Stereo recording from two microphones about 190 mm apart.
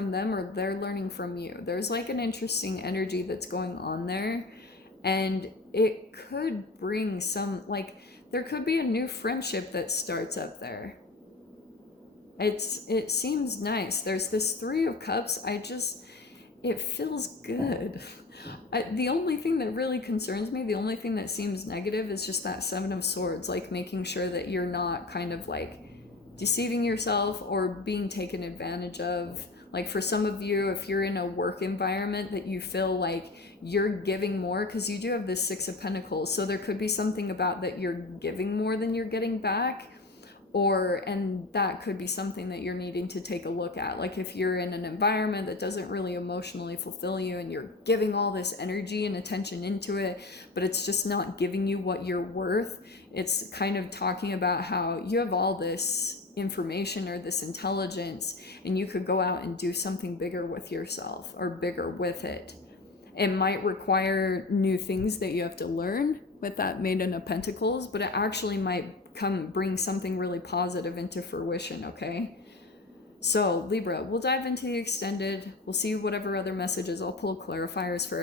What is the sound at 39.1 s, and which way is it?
A woman's voice, 60° left (ahead or behind).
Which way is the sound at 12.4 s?
60° left (ahead or behind).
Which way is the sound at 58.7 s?
60° left (ahead or behind).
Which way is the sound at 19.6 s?
60° left (ahead or behind).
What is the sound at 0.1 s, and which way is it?
Speech, 60° left (ahead or behind).